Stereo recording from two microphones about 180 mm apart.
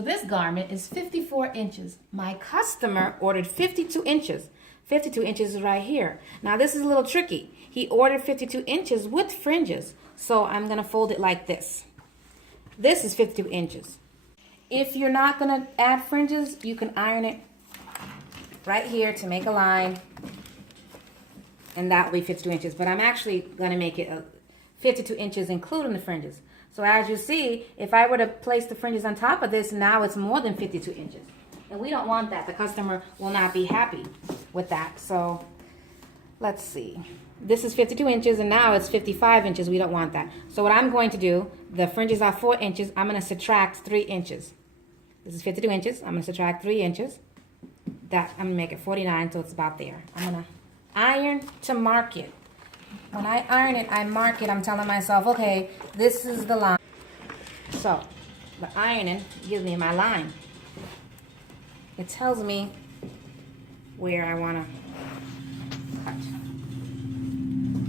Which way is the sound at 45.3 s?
40° right (ahead or behind).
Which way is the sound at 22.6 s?
35° right (ahead or behind).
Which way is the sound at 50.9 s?
35° right (ahead or behind).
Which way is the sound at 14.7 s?
20° right (ahead or behind).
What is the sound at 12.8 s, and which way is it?
Speech, 35° right (ahead or behind).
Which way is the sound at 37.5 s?
30° right (ahead or behind).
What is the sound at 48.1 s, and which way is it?
A woman's voice, 40° right (ahead or behind).